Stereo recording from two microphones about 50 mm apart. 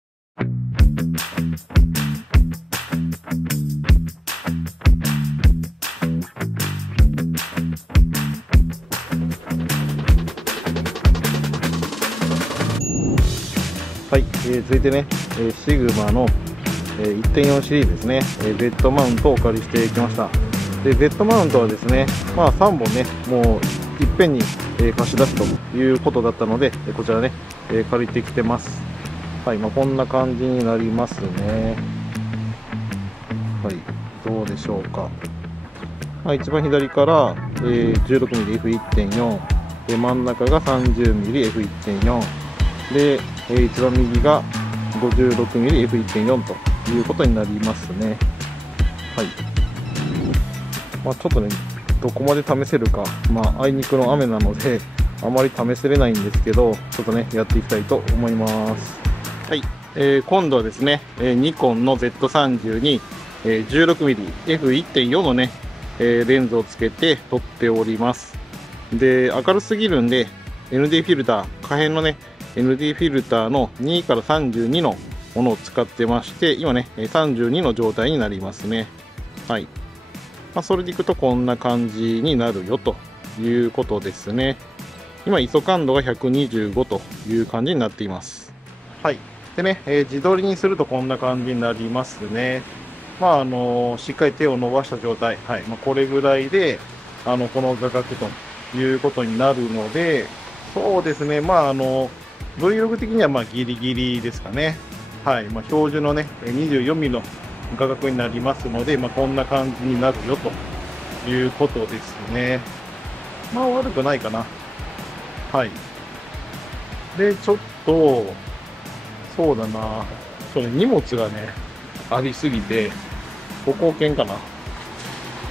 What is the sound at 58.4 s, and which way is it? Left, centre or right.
Speech, centre.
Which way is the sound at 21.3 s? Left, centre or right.
Centre.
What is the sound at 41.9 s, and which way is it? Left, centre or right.
Speech, centre.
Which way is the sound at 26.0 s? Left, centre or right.
Centre.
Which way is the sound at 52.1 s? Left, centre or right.
Centre.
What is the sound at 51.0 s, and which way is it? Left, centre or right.
Speech, centre.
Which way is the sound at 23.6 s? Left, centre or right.
Centre.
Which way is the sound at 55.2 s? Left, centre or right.
Centre.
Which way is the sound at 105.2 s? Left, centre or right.
Centre.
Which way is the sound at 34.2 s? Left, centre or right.
Centre.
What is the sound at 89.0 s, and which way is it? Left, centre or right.
Speech, centre.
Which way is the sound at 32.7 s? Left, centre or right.
Centre.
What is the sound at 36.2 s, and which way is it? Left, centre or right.
Speech, centre.